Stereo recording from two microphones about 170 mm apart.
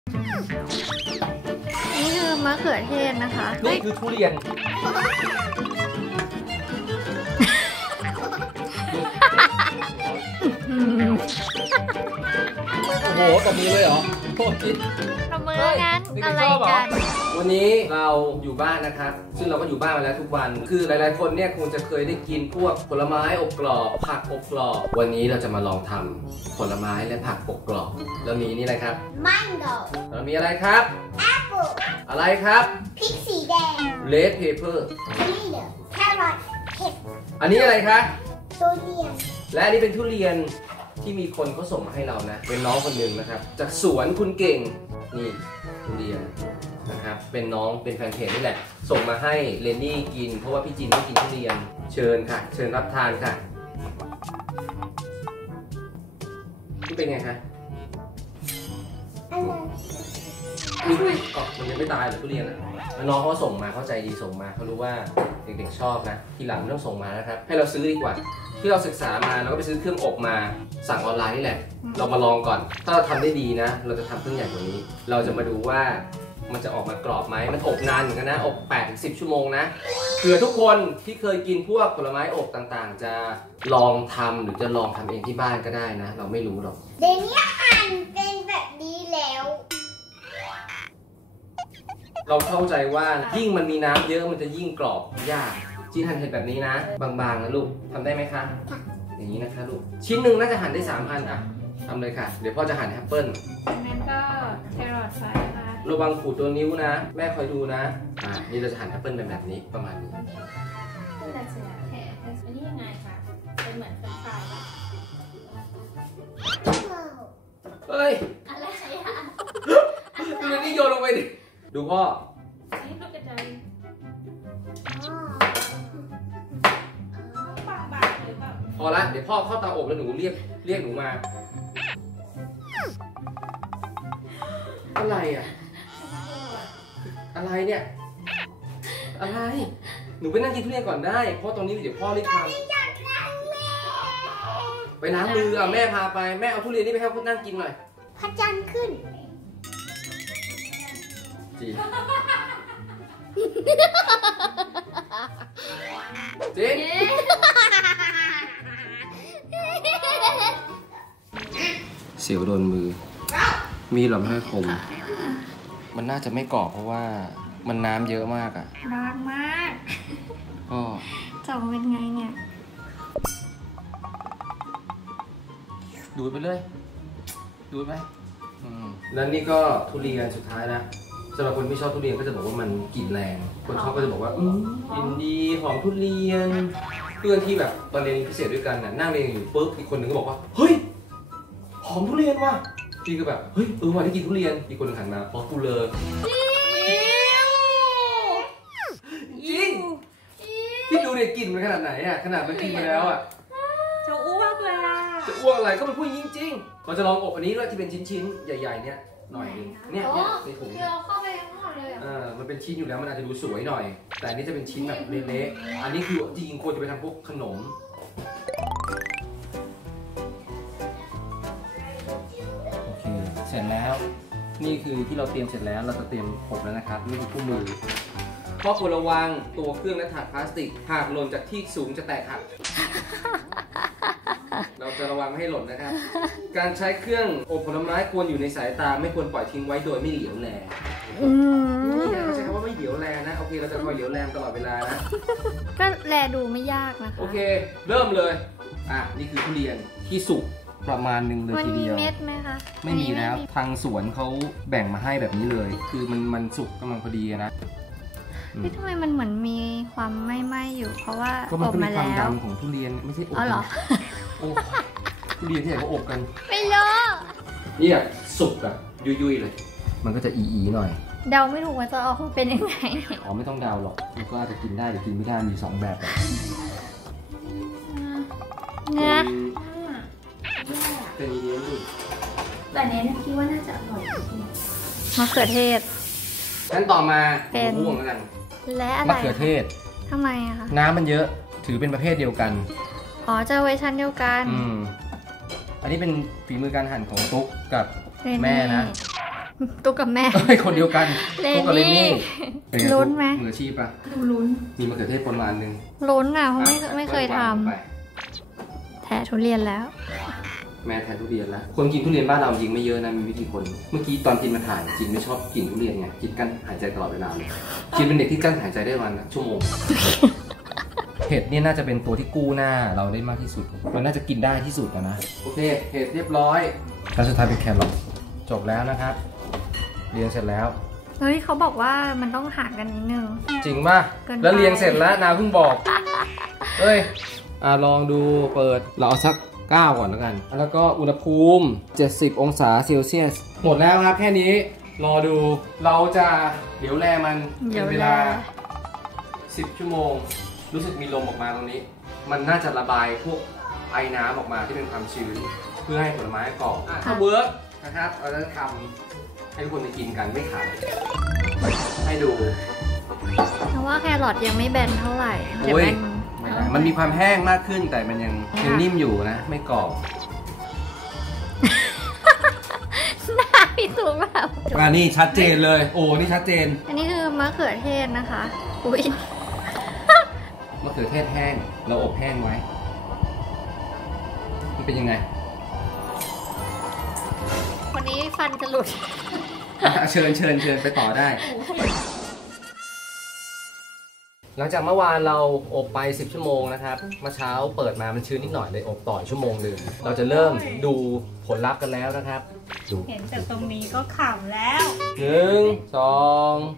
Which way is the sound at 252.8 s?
Centre (ahead or behind).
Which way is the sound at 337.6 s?
35° right (ahead or behind).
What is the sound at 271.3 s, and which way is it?
A woman's voice, 10° right (ahead or behind).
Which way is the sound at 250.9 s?
15° left (ahead or behind).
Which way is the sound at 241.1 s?
15° left (ahead or behind).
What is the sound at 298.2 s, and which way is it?
Speech, 5° right (ahead or behind).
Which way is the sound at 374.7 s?
30° right (ahead or behind).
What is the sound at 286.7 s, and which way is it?
Speech, 5° right (ahead or behind).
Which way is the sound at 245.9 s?
15° left (ahead or behind).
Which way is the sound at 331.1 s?
10° left (ahead or behind).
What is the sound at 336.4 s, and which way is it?
Music, 10° left (ahead or behind).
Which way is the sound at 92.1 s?
Centre (ahead or behind).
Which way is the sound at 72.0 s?
Centre (ahead or behind).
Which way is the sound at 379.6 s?
Centre (ahead or behind).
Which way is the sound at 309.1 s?
Centre (ahead or behind).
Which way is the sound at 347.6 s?
5° left (ahead or behind).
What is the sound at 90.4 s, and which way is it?
Music, centre (ahead or behind).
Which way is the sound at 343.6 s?
55° right (ahead or behind).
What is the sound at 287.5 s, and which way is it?
Speech, 10° left (ahead or behind).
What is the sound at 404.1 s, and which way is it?
Speech, 15° left (ahead or behind).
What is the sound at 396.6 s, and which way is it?
Speech, 5° left (ahead or behind).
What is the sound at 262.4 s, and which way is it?
Speech, 20° right (ahead or behind).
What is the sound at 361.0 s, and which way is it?
Speech, centre (ahead or behind).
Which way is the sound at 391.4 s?
Centre (ahead or behind).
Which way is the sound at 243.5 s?
Centre (ahead or behind).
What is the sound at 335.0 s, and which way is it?
Speech, 10° right (ahead or behind).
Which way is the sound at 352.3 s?
Centre (ahead or behind).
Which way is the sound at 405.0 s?
Centre (ahead or behind).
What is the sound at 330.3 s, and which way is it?
Speech, 5° right (ahead or behind).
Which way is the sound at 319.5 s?
Centre (ahead or behind).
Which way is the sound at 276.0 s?
Centre (ahead or behind).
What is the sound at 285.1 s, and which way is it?
Speech, centre (ahead or behind).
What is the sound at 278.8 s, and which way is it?
Speech, 5° left (ahead or behind).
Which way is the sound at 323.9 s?
40° right (ahead or behind).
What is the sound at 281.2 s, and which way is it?
Speech, centre (ahead or behind).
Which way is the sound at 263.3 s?
Centre (ahead or behind).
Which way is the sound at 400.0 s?
Centre (ahead or behind).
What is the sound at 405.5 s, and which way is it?
Mantra, 30° right (ahead or behind).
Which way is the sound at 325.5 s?
Centre (ahead or behind).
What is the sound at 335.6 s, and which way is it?
Speech, 10° left (ahead or behind).